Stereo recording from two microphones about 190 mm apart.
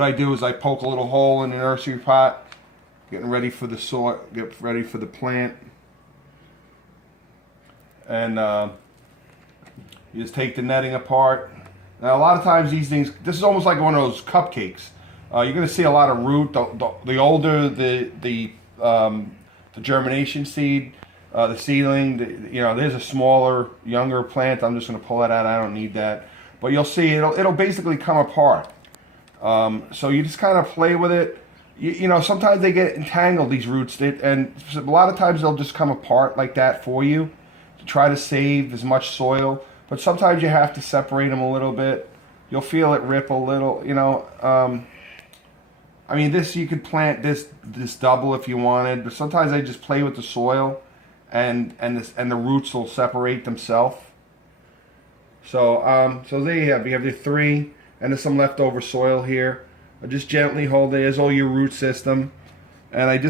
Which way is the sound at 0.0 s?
35° right (ahead or behind).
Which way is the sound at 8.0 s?
30° right (ahead or behind).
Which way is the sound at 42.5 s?
35° right (ahead or behind).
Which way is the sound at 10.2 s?
30° right (ahead or behind).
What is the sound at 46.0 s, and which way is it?
Speech, 35° right (ahead or behind).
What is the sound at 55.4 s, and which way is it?
A man's voice, 45° right (ahead or behind).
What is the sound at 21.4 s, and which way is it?
Speech, 45° right (ahead or behind).